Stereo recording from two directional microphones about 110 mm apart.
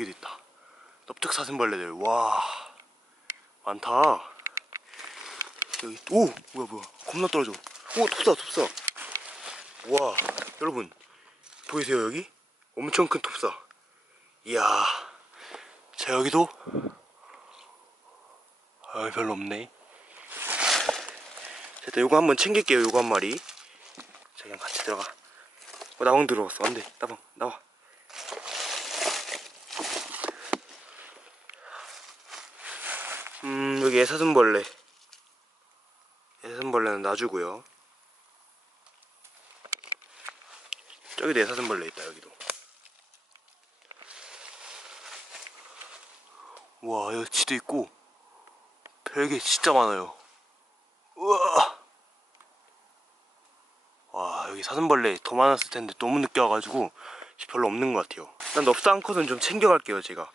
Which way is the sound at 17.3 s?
5° right (ahead or behind).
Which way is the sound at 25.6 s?
Centre (ahead or behind).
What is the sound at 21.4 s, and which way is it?
Speech, 10° right (ahead or behind).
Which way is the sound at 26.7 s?
5° right (ahead or behind).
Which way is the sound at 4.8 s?
Centre (ahead or behind).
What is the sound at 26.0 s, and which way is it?
Speech, 10° right (ahead or behind).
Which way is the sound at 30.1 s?
15° right (ahead or behind).